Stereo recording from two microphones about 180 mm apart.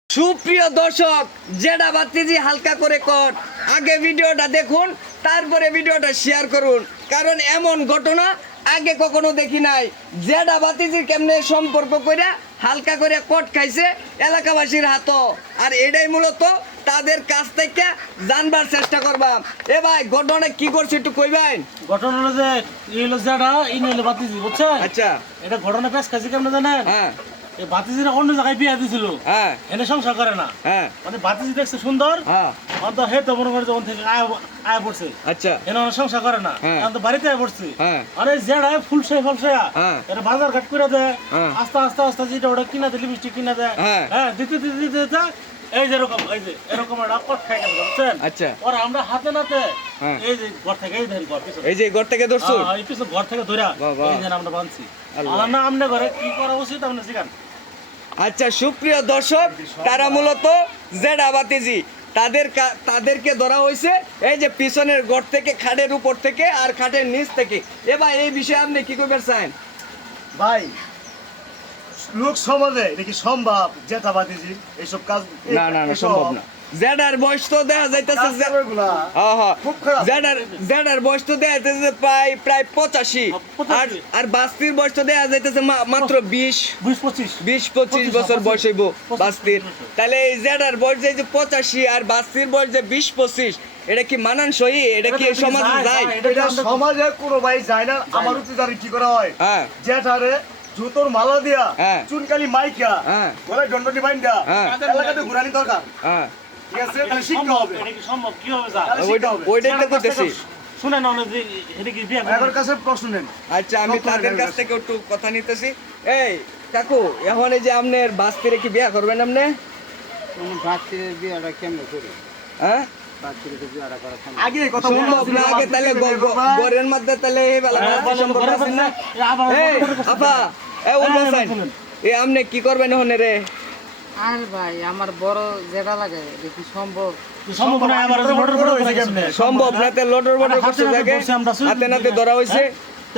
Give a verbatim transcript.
সুপ্রিয় দর্শক, যেটা বাতিজি হালকা করে কর, আগে ভিডিওটা দেখুন, তারপরে ভিডিওটা শেয়ার করুন, কারণ এমন ঘটনা আগে কখনো দেখি নাই। যেটা বাতিজির কেমনে সম্পর্ক করে হালকা করে কট খাইছে এলাকাবাসীর হাতও, আর এটাই মূলত তাদের কাছ থেকে জানবার চেষ্টা করবাম। এ ভাই, ঘটনা কি করছে একটু কইবেন? ঘটনা হলো যে এই হলো যেটা ইনি হলো বাতিজি, বুঝছেন? আচ্ছা, এটা ঘটনা পেশ খাইছে কেমনে জানেন? হ্যাঁ, এই বাতিজিরা অন্য জায়গায় বিয়ে দিয়েছিল, হ্যাঁ, এনে সংসার করে না, হ্যাঁ, মানে বাতিজি দেখছে সুন্দর, হ্যাঁ, অন্তত হে তো মনে করে যখন থেকে আয় আয় পড়ছে, আচ্ছা, এনে সংসার করে না, অন্তত বাড়িতে আয় পড়ছে, হ্যাঁ, আরে যেটা ফুলসাই ফুলসাইয়া এটা বাজার ঘাট করে দেয়, আস্তে আস্তে আস্তে যেটা ওটা কিনা দেয়, লিপস্টিক কিনা দেয়, হ্যাঁ, দিতে দিতে দিতে এই যে এরকম এই যে এরকম একটা কট খাই গেছে, বুঝছেন? আচ্ছা, ওর আমরা হাতে নাতে এই যে ঘর থেকে এই ধরে ঘর পিছনে এই যে ঘর থেকে ধরছো, হ্যাঁ, এই পিছনে ঘর থেকে ধরে এই যে আমরা বাঁধছি। আল্লাহ না, আমনে ঘরে কি করা উচিত আপনি শিখান। আচ্ছা, সুপ্রিয় দর্শক, তারা মূলত যেটা বাতিজি তাদের তাদেরকে ধরা হয়েছে এই যে পিছনের ঘর থেকে, খাটের উপর থেকে আর খাটের নিচ থেকে। এবার এই বিষয়ে আপনি কি করবেন চান? ভাই, লোক সমাজে নাকি সম্ভব যেটা বাতিজি এইসব কাজ? না না না, সম্ভব না। জেডার বয়স তো দেখা যাইতেছে, জেডার বয়স তো দেখা যাইতেছে প্রায় প্রায় পঁচাশি, আর আর বাস্তির বয়স তো দেখা যাইতেছে মাত্র বিশ বিশ পঁচিশ বছর বয়স হইব বাস্তির। তাহলে এই জেডার বয়স যে পঁচাশি আর বাস্তির বয়স যে বিশ পঁচিশ, এটা কি মানান সহি? এটা কি সমাজে যায়? এটা সমাজে কোনো ভাই যায় না। আমার উচিত জানি কি করা হয়, হ্যাঁ, জেঠারে জুতোর মালা দিয়া চুনকালি মাইকা বলে দণ্ডটি বাইন্দা এলাকাতে ঘুরানি দরকার, হ্যাঁ, ঠিক আছে? তাহলে শিখতে হবে। এটা কি সম্ভব? কি হবে যা ওইটা ওইটাই তো করতেছি। শুনেন না যে এটা কি বিয়া এর কাছে প্রশ্ন নেন। আচ্ছা, আমি তাদের কাছ থেকে একটু কথা নিতেছি। এই কাকু, এখন এই যে আপনার বাস্তিরে কি বিয়া করবেন আপনি? কোন বাস্তিরে বিয়াটা কেমনে করে? হ্যাঁ, আগে কথা সম্ভব না। আগে তাহলে গরের মধ্যে তাহলে এই বেলা সম্ভব আছে না? এই আপা, এই উল্লাসান, এই আপনি কি করবেন এখন রে? আর ভাই, আমার বড় যেটা লাগে দেখি সম্ভব সম্ভব না। আমার লটর বটর করছে কেমনে? সম্ভব না, তে লটর বটর করছে জায়গায় হাতে নাতে ধরা হইছে।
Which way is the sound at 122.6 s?
50° left (ahead or behind).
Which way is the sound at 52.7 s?
35° right (ahead or behind).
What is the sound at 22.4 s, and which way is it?
A man's voice, 5° right (ahead or behind).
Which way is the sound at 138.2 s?
25° right (ahead or behind).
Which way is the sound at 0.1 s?
40° left (ahead or behind).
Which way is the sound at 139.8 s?
45° left (ahead or behind).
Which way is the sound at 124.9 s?
45° left (ahead or behind).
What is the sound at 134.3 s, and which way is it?
Speech, 25° right (ahead or behind).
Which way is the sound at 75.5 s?
50° left (ahead or behind).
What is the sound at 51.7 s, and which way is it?
A man's voice, 40° left (ahead or behind).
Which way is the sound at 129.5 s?
45° left (ahead or behind).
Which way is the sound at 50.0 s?
45° left (ahead or behind).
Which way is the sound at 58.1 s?
45° left (ahead or behind).